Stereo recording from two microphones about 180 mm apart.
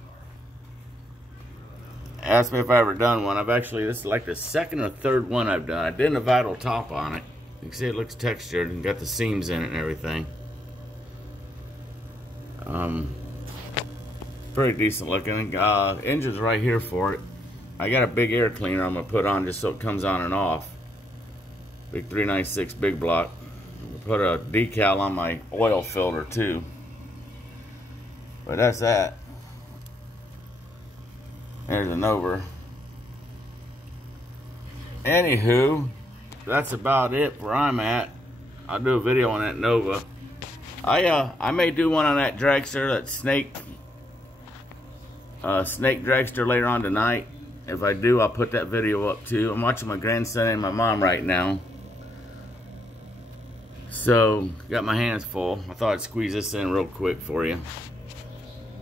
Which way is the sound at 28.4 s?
15° left (ahead or behind).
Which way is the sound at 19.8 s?
10° left (ahead or behind).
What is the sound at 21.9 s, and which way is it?
Speech, 10° left (ahead or behind).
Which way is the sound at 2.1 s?
5° right (ahead or behind).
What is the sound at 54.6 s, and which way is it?
Speech, centre (ahead or behind).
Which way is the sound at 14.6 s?
15° left (ahead or behind).